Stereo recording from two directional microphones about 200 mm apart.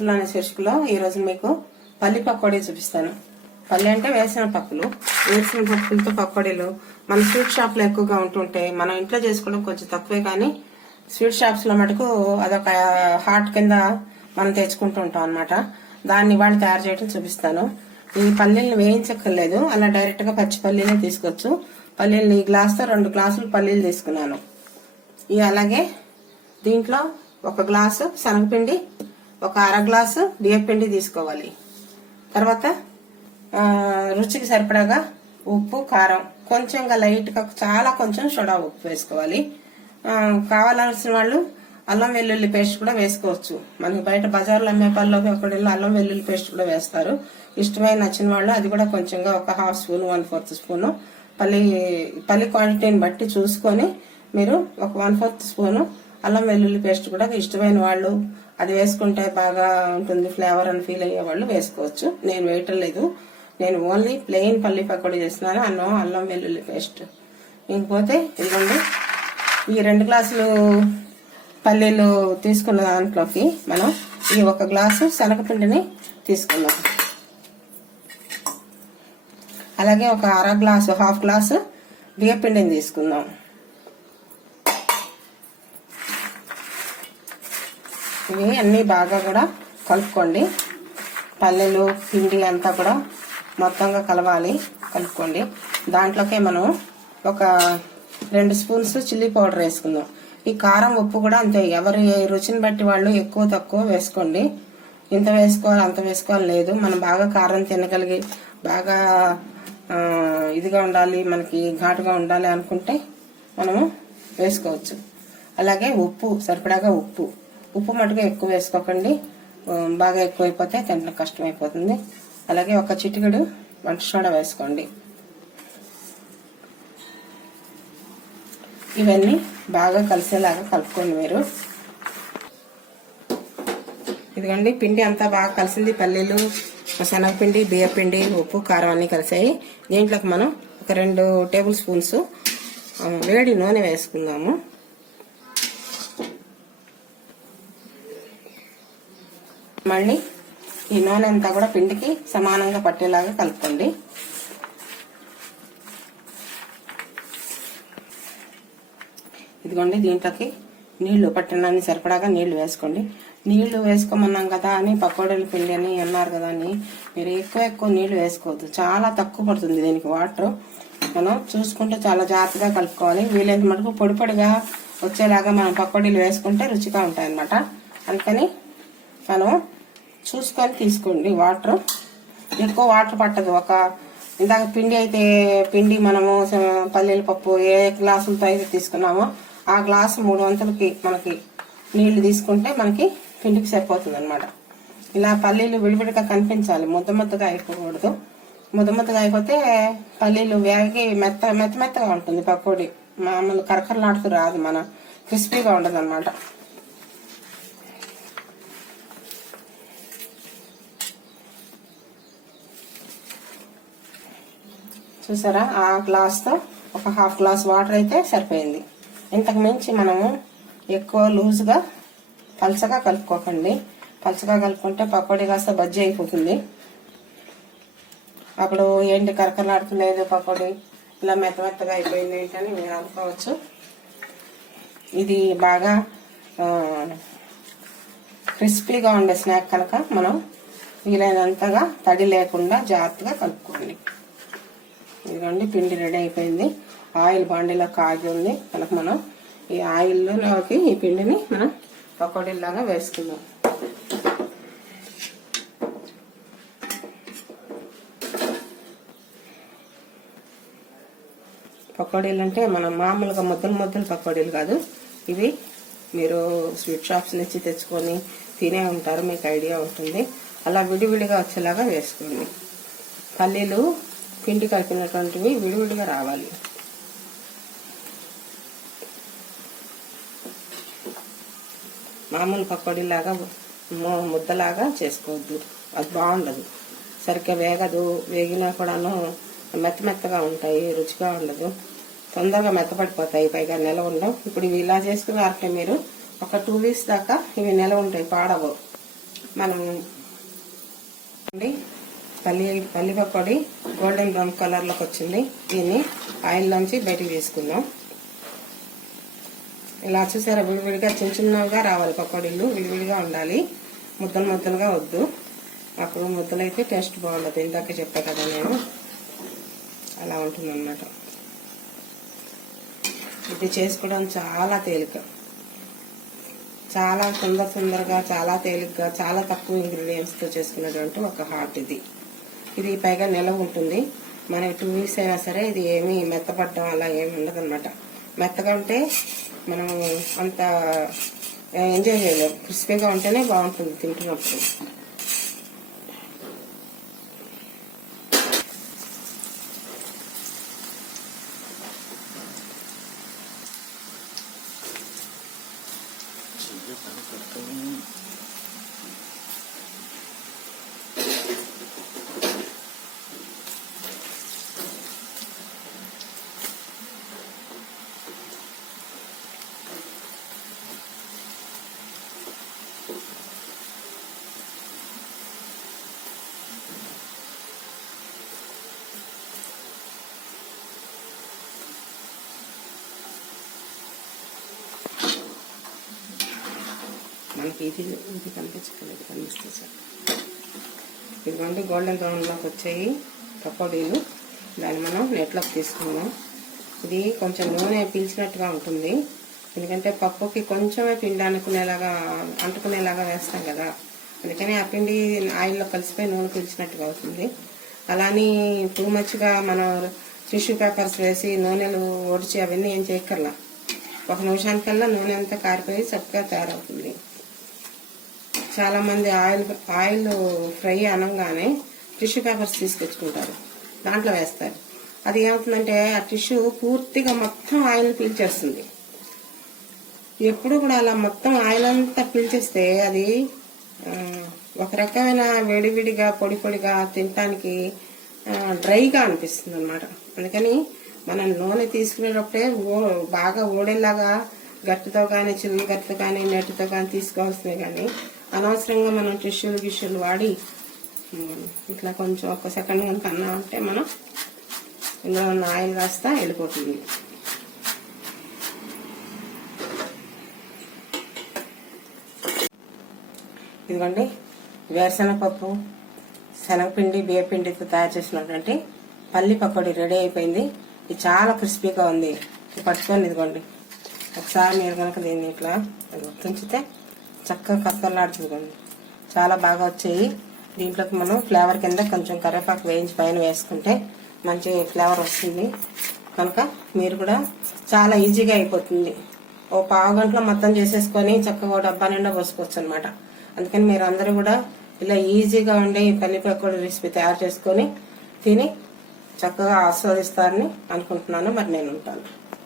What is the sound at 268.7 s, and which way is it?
Speech, 35° right (ahead or behind).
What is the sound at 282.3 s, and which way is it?
Speech, 30° right (ahead or behind).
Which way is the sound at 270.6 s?
35° right (ahead or behind).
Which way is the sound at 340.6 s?
45° right (ahead or behind).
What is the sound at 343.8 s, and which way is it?
Speech, 55° right (ahead or behind).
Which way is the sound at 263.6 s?
35° right (ahead or behind).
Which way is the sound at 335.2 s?
45° right (ahead or behind).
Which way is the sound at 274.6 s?
25° right (ahead or behind).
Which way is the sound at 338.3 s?
45° right (ahead or behind).